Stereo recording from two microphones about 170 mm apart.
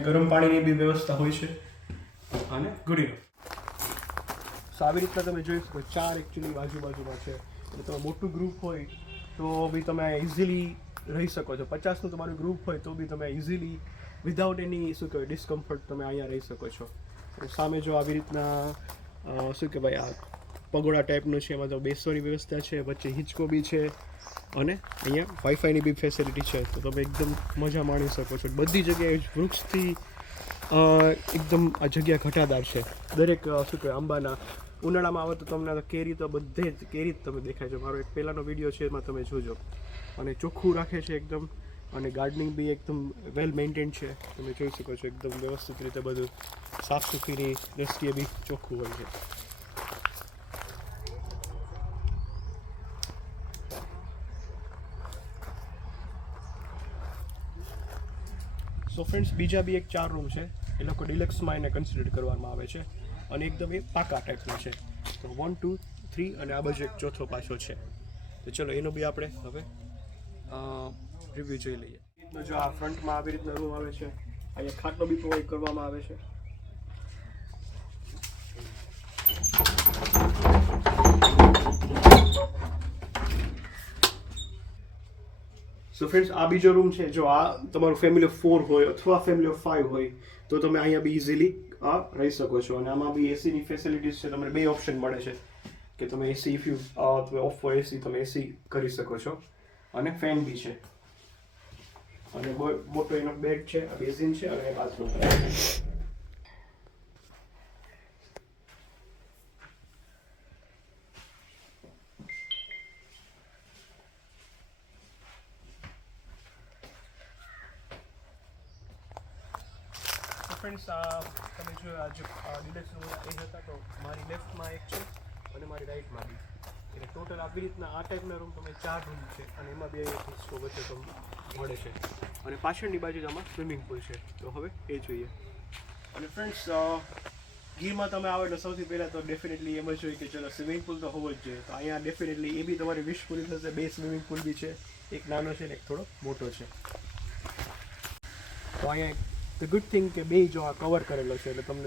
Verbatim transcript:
ગરમ પાણીની બી વ્યવસ્થા હોય છે અને ગુડ ઇનફ। સો આવી રીતના તમે જોઈ શકો ચાર એકચ્યુઅલી આજુબાજુમાં છે, એટલે તમે મોટું ગ્રુપ હોય તો બી તમે ઇઝીલી રહી શકો છો। પચાસનું તમારું ગ્રુપ હોય તો બી તમે ઇઝીલી વિધાઉટ એની શું કહેવાય ડિસ્કમ્ફર્ટ તમે અહીંયા રહી શકો છો। સામે જો આવી રીતના શું કહેવાય આ પગોડા ટાઈપનું છે, એમાં તો બેસવાની વ્યવસ્થા છે, વચ્ચે હિંચકો બી છે અને અહીંયા વાઈફાઈની બી ફેસિલિટી છે, તો તમે એકદમ મજા માણી શકો છો। બધી જગ્યાએ વૃક્ષથી એકદમ આ જગ્યા ઘટાદાર છે। દરેક શું કહેવાય આંબાના ઉનાળામાં આવે તો તમને કેરી તો બધે જ કેરી જ તમે દેખાય છે। મારો એક પહેલાંનો વિડીયો છે એમાં તમે જોજો। અને ચોખ્ખું રાખે છે એકદમ, અને ગાર્ડનિંગ બી એકદમ વેલ મેન્ટેન છે, તમે જોઈ શકો છો એકદમ વ્યવસ્થિત રીતે બધું સાફ સુથરીની દ્રષ્ટિએ બી ચોખ્ખું હોય છે। સો ફ્રેન્ડ્સ બીજા બી એક ચાર રૂમ છે, એ લોકો ડિલક્સમાં એને કન્સિડર કરવામાં આવે છે અને એકદમ એ પાકા ટાઈપનો છે। તો વન ટુ થ્રી અને આ બાજુ એક ચોથો પાછો છે, તો ચલો એનો બી આપણે હવે રિવ્યૂ જોઈ લઈએ। જો આ ફ્રન્ટમાં આવી રીતના રૂમ આવે છે, અહીંયા ખાટલો બી પ્રોવાઈડ કરવામાં આવે છે। સો ફ્રેન્ડ્સ આ બીજો રૂમ છે, જો આ તમારું ફેમિલી ઓફ ફોર હોય અથવા ફેમિલી ઓફ ફાઇવ હોય તો તમે અહીંયા બી ઇઝીલી આ રહી શકો છો। અને આમાં બી એસીની ફેસિલિટીઝ છે, તમને બે ઓપ્શન મળે છે કે તમે એસી ઇફ યુ તમે ઓફ ફોર એસી તમે એસી કરી શકો છો, અને ફેન બી છે, અને મોટો એનો બેડ છે, બેઝિન છે અને બાથરૂમ। ફ્રેન્ડ્સ તમે જો આ જે ડિલક્સ રૂમ એ હતા તો મારી લેફ્ટમાં એક છે અને મારી રાઈટમાં બી, એટલે ટોટલ આવી રીતના આ ટાઈપના રૂમ તમે ચાર રૂમ છે અને એમાં બે હિસ્સો વચ્ચે તમને મળે છે, અને પાછળની બાજુ આમાં સ્વિમિંગ પુલ છે, તો હવે એ જોઈએ। અને ફ્રેન્ડ્સ ગીરમાં તમે આવો એટલે સૌથી પહેલાં તો ડેફિનેટલી એમ જ હોય કે ચલો સ્વિમિંગ પુલ તો હોવો જ જોઈએ, તો અહીંયા ડેફિનેટલી એ બી તમારી વિશ પૂરી થશે। બે સ્વિમિંગ પુલ બી છે, એક નાનો છે ને એક થોડો મોટો છે। તો અહીંયા ધ ગુડ થિંગ કે બે જો આ કવર કરેલો છે એટલે તમને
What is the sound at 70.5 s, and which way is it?
A man's voice, 20° left (ahead or behind).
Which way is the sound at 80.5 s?
5° left (ahead or behind).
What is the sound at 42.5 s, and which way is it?
Speech, 30° left (ahead or behind).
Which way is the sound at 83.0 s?
5° right (ahead or behind).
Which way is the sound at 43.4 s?
55° left (ahead or behind).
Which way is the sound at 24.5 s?
60° left (ahead or behind).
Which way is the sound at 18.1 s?
65° left (ahead or behind).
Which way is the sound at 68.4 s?
45° left (ahead or behind).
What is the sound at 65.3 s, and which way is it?
Speech, 70° left (ahead or behind).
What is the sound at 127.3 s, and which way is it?
Speech, 25° left (ahead or behind).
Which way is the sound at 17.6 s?
35° left (ahead or behind).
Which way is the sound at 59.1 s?
50° left (ahead or behind).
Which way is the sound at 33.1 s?
30° left (ahead or behind).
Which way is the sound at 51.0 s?
35° right (ahead or behind).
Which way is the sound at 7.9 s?
15° right (ahead or behind).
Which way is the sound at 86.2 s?
Centre (ahead or behind).